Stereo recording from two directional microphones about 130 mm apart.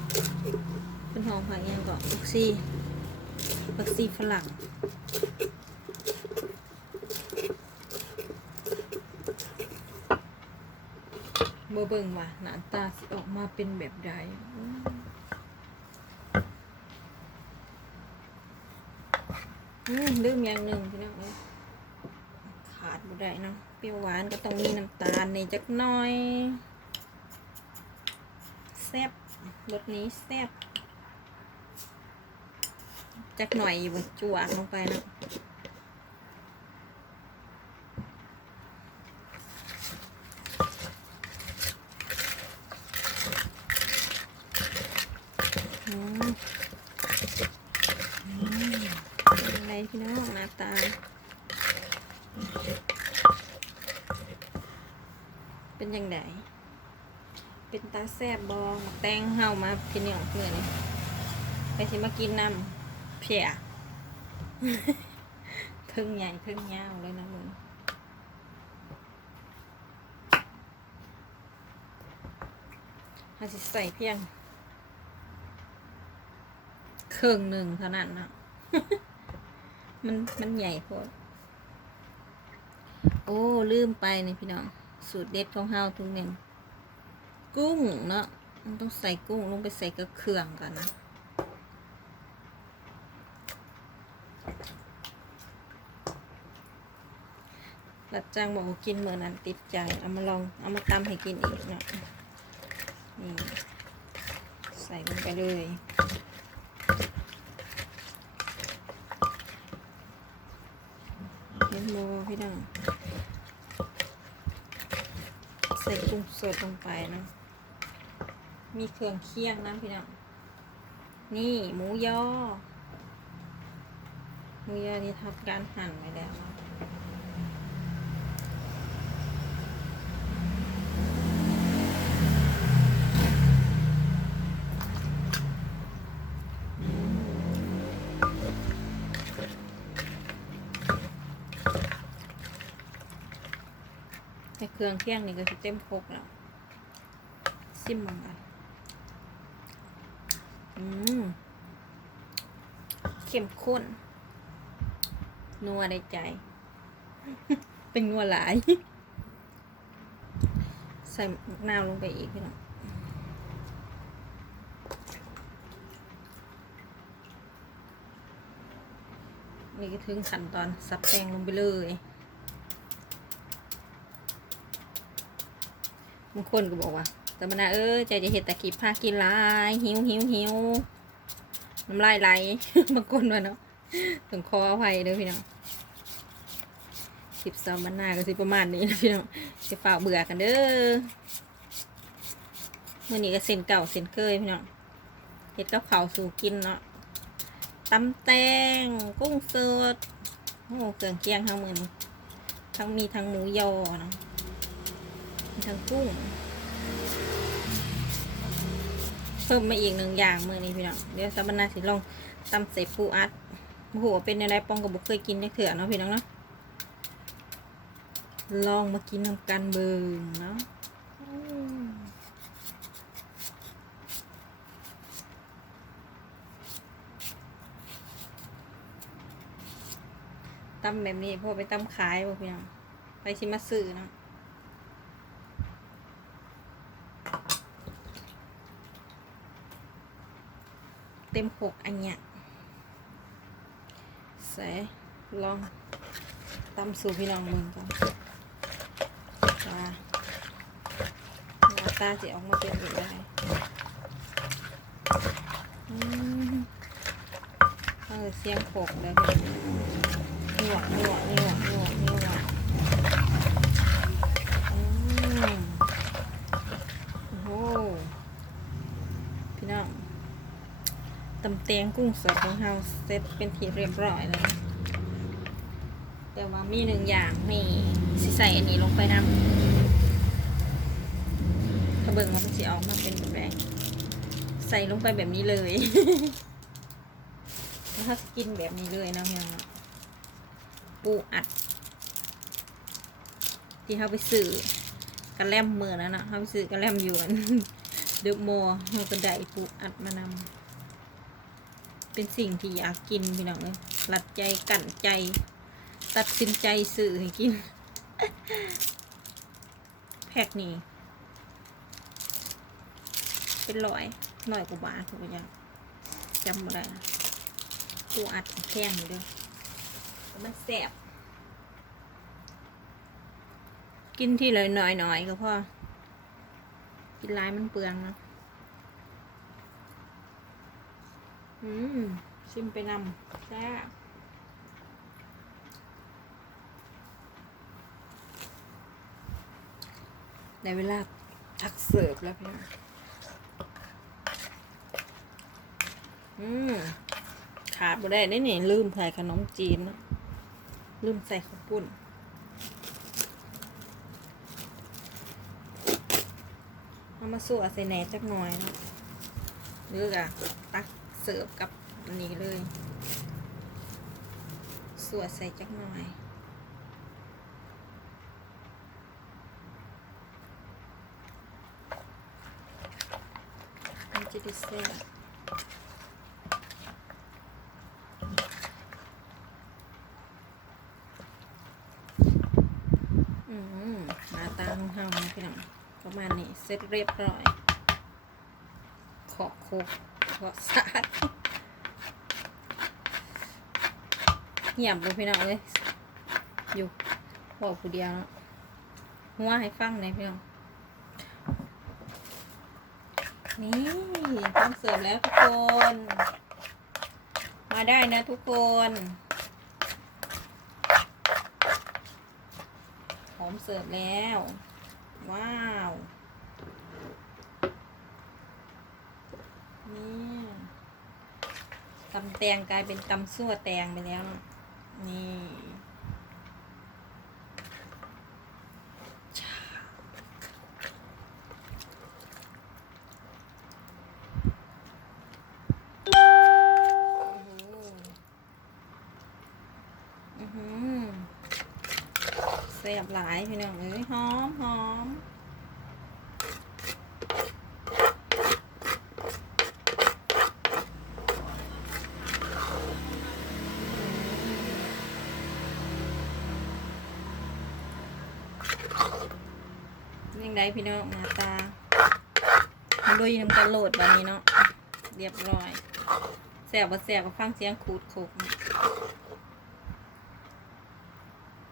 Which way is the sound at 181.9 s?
90° right.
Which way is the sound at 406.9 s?
10° right (ahead or behind).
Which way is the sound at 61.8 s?
90° right.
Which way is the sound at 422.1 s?
90° right.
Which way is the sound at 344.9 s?
10° right (ahead or behind).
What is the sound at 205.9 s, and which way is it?
Speech, 30° right (ahead or behind).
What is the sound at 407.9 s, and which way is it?
Speech, 90° right.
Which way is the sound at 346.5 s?
90° right.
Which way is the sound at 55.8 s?
90° right.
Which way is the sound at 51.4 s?
15° right (ahead or behind).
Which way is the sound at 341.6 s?
90° right.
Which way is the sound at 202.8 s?
90° right.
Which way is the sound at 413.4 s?
90° right.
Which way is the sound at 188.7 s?
90° right.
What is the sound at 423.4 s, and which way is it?
Speech, 90° right.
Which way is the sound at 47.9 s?
20° right (ahead or behind).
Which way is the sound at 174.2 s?
40° right (ahead or behind).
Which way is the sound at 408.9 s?
15° right (ahead or behind).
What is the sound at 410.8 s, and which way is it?
Chopping, 30° right (ahead or behind).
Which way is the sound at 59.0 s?
90° right.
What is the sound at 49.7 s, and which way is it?
Speech, 90° right.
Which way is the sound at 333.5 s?
90° right.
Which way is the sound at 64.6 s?
80° right.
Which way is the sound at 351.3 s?
90° right.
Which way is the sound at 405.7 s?
25° right (ahead or behind).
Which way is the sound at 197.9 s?
90° right.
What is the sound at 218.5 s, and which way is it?
A woman's voice, 90° right.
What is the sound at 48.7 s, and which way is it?
Stir, 15° right (ahead or behind).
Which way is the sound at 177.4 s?
90° right.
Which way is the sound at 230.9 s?
90° right.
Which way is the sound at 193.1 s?
90° right.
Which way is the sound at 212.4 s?
90° right.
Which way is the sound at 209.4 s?
90° right.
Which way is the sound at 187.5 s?
85° right.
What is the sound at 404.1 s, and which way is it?
Speech, 10° right (ahead or behind).